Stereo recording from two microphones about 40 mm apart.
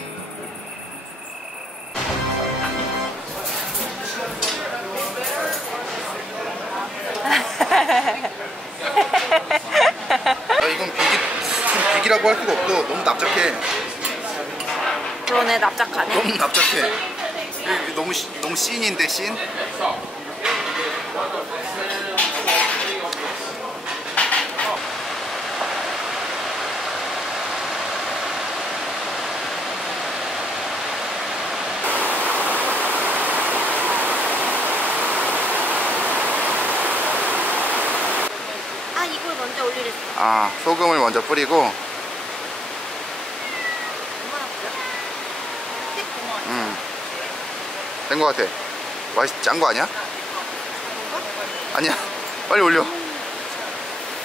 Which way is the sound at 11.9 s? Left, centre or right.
Centre.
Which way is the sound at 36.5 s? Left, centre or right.
Right.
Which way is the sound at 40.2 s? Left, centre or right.
Centre.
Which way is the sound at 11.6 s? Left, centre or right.
Right.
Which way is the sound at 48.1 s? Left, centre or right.
Centre.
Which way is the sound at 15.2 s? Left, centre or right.
Centre.